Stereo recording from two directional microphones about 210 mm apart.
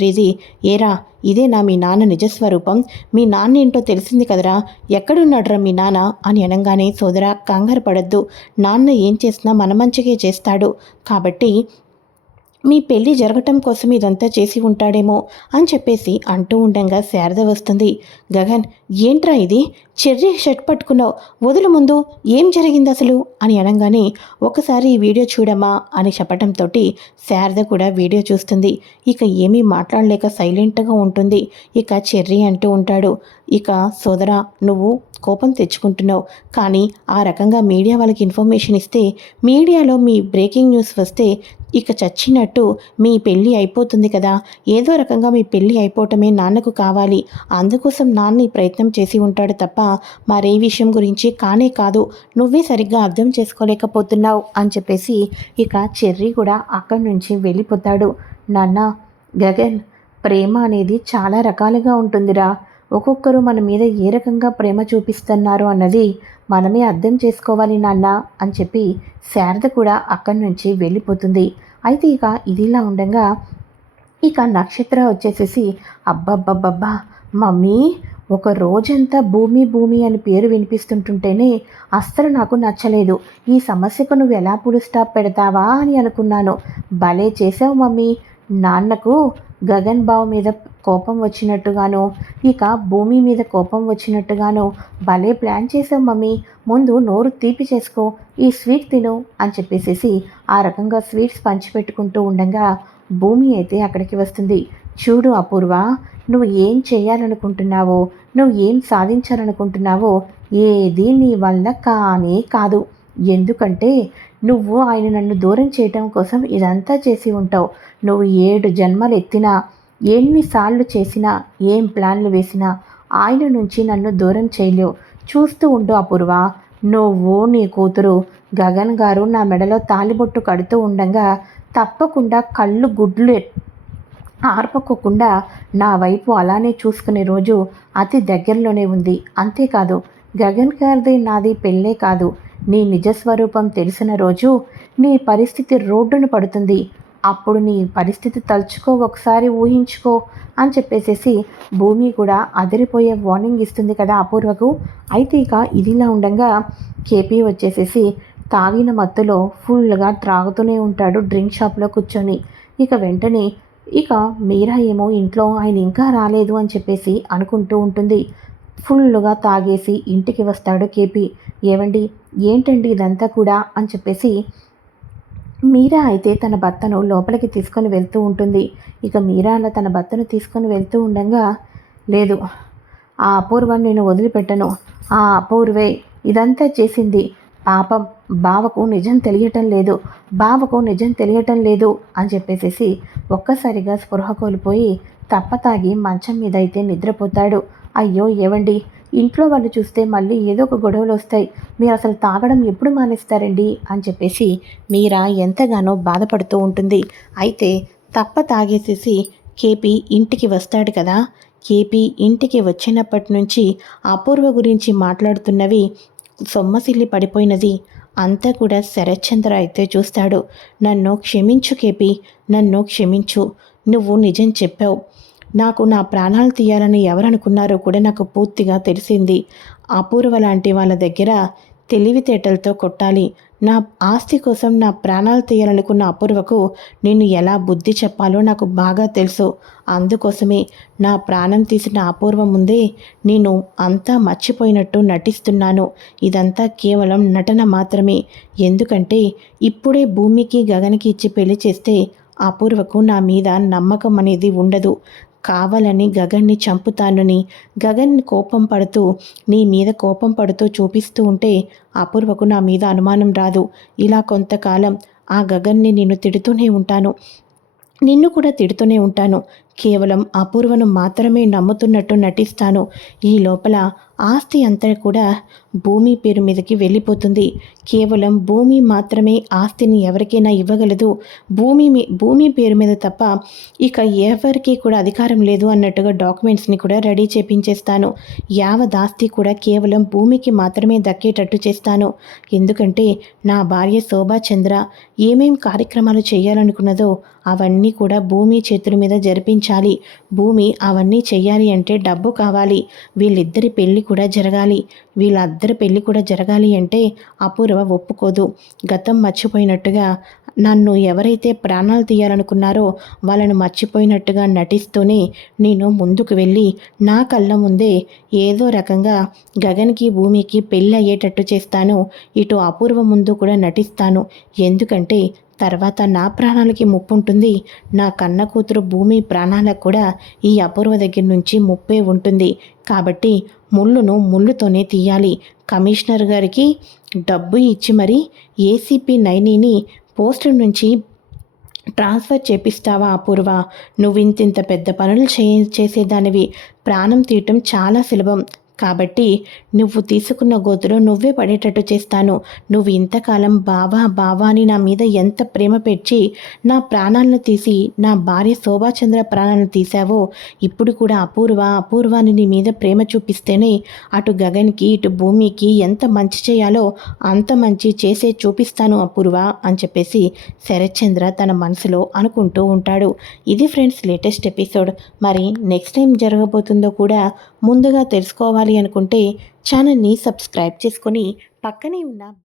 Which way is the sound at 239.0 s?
35° left (ahead or behind).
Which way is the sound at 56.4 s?
25° right (ahead or behind).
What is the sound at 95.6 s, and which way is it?
A woman's voice, 15° right (ahead or behind).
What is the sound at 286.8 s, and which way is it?
Speech, 40° left (ahead or behind).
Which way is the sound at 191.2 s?
15° right (ahead or behind).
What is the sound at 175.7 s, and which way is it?
A woman's voice, 20° right (ahead or behind).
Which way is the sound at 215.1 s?
35° left (ahead or behind).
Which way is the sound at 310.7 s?
35° left (ahead or behind).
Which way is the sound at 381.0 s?
Centre (ahead or behind).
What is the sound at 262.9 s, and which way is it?
Speech, 40° left (ahead or behind).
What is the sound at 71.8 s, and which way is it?
Speech, 20° right (ahead or behind).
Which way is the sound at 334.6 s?
40° left (ahead or behind).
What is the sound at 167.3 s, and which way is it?
A woman's voice, 15° right (ahead or behind).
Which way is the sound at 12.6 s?
30° left (ahead or behind).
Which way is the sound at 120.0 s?
15° right (ahead or behind).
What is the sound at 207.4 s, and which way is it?
A woman's voice, 10° left (ahead or behind).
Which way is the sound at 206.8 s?
Centre (ahead or behind).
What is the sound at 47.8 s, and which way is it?
A woman's voice, 30° left (ahead or behind).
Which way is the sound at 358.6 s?
40° left (ahead or behind).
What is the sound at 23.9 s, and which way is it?
A woman's voice, 25° left (ahead or behind).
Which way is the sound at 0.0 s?
30° left (ahead or behind).